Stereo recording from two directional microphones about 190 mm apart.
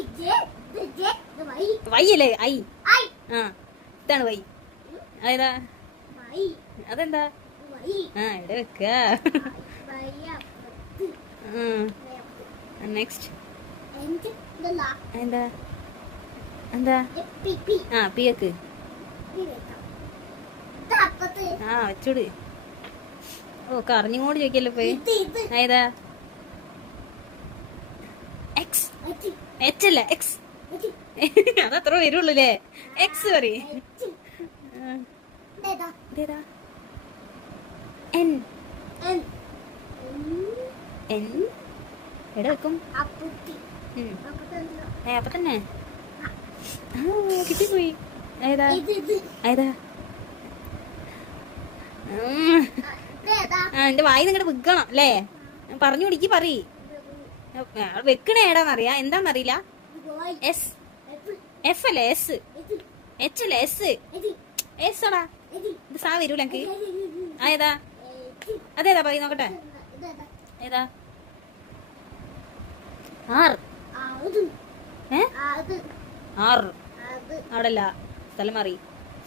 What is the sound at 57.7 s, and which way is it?
A woman's voice, 50° left (ahead or behind).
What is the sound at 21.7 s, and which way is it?
A woman's voice, 50° left (ahead or behind).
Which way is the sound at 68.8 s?
55° left (ahead or behind).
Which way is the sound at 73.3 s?
45° left (ahead or behind).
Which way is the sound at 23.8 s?
55° left (ahead or behind).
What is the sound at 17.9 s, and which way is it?
Speech, 50° left (ahead or behind).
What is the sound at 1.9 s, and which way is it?
Speech, 55° left (ahead or behind).